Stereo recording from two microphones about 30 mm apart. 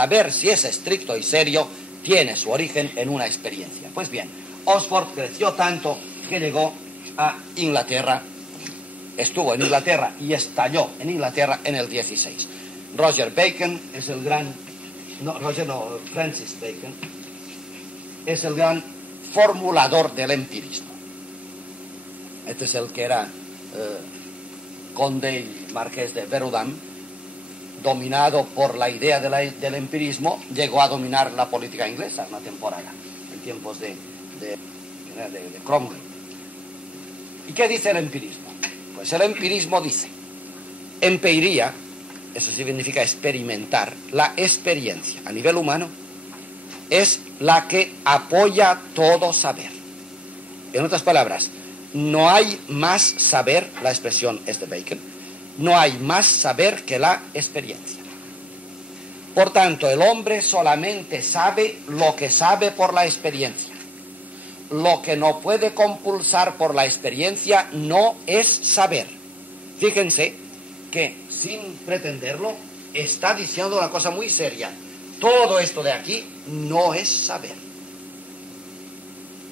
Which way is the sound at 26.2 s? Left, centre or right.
Right.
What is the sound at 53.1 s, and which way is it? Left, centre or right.
Speech, right.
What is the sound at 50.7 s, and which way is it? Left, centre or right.
Speech, right.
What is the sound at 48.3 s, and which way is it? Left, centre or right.
Speech, right.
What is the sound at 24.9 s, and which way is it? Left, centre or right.
A man's voice, right.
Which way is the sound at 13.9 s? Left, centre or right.
Right.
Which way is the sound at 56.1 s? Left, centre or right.
Right.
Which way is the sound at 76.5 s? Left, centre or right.
Right.